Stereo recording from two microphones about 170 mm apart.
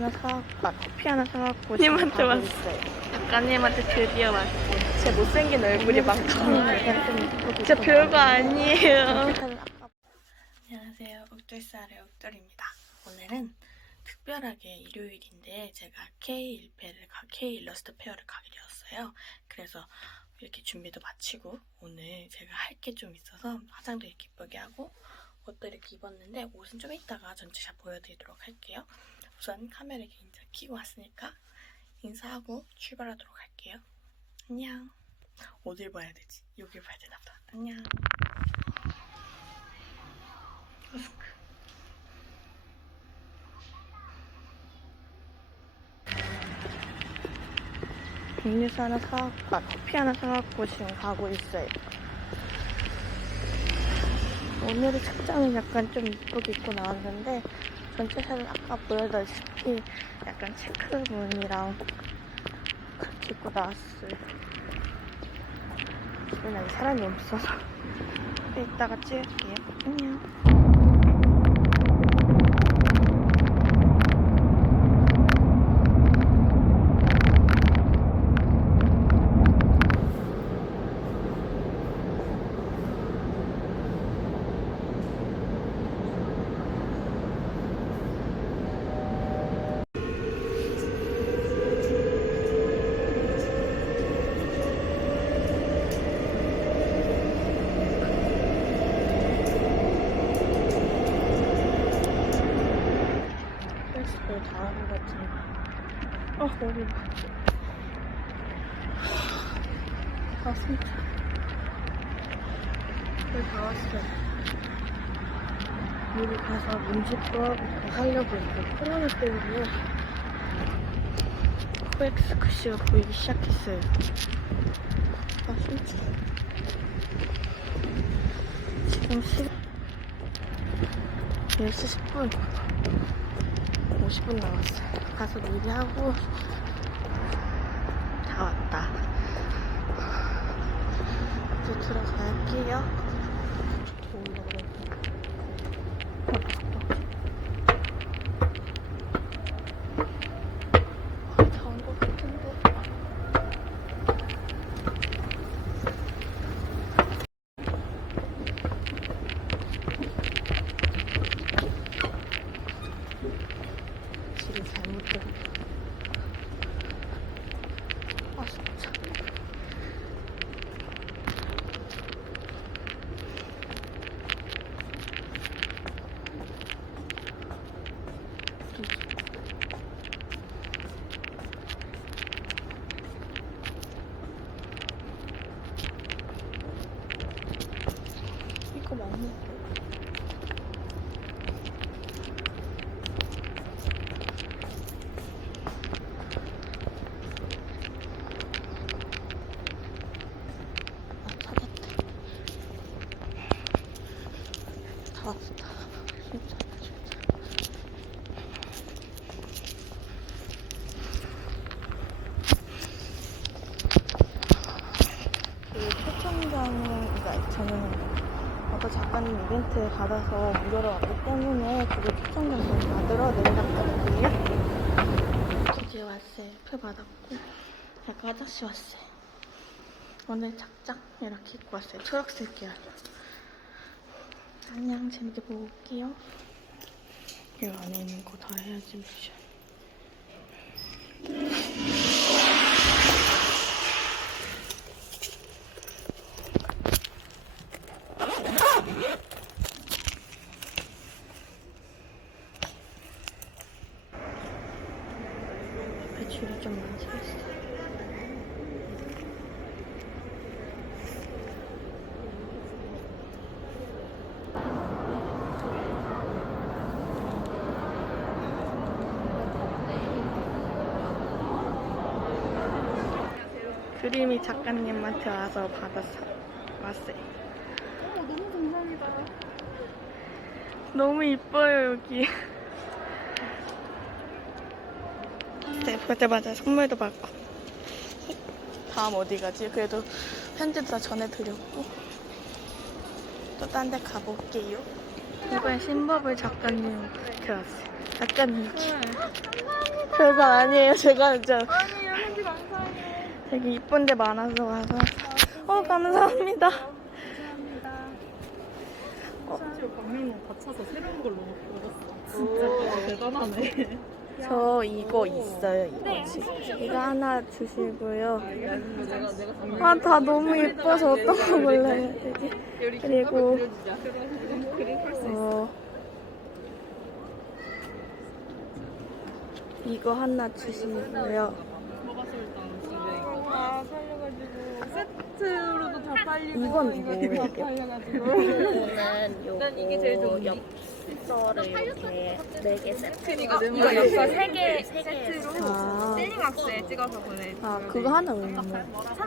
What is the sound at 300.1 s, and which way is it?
Speech, 20° left (ahead or behind).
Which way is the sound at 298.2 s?
15° left (ahead or behind).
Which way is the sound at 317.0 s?
Centre (ahead or behind).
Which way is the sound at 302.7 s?
20° left (ahead or behind).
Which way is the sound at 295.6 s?
20° left (ahead or behind).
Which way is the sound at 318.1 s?
15° left (ahead or behind).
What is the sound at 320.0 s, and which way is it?
A woman's voice, 15° left (ahead or behind).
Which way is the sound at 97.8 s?
Centre (ahead or behind).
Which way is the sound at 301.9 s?
15° left (ahead or behind).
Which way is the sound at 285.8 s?
Centre (ahead or behind).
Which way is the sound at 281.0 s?
10° left (ahead or behind).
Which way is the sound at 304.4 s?
Centre (ahead or behind).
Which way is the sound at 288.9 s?
Centre (ahead or behind).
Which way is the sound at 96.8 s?
Centre (ahead or behind).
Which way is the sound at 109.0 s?
25° left (ahead or behind).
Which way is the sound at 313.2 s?
40° right (ahead or behind).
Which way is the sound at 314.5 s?
5° left (ahead or behind).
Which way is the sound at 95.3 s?
Centre (ahead or behind).